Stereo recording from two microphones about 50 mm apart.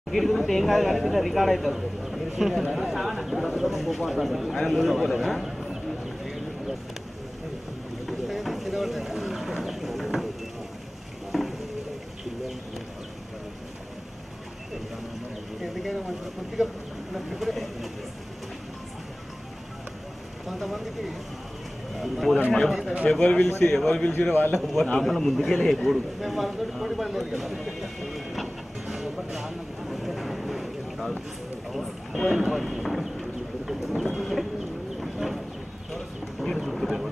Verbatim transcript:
గిరి గురించి ఏం కాదు కానీ దీంట్లో రికార్డ్ అవుతుంది. ఆయన ముందు పోలేదా కొద్దిగా కొంతమందికి ఎవరు పిలిచి ఎవరు పిలిచిన వాళ్ళ ముందుకెళ్ళి ఎప్పుడు పోటీ పడలేదు కదా.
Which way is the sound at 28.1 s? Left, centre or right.
Centre.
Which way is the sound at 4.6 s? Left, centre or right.
Centre.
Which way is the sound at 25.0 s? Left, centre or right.
Centre.